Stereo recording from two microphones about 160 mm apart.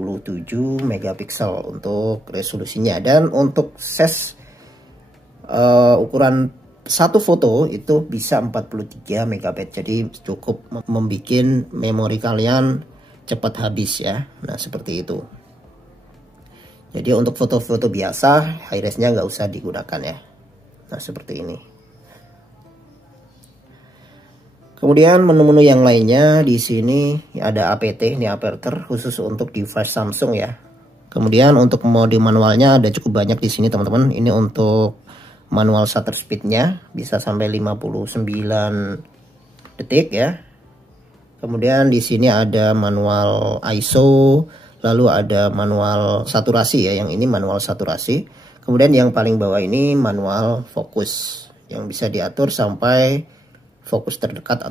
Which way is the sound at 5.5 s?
30° right (ahead or behind).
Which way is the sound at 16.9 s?
30° right (ahead or behind).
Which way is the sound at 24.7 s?
30° right (ahead or behind).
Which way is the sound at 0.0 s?
15° right (ahead or behind).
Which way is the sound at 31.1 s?
30° right (ahead or behind).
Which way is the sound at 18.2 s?
20° right (ahead or behind).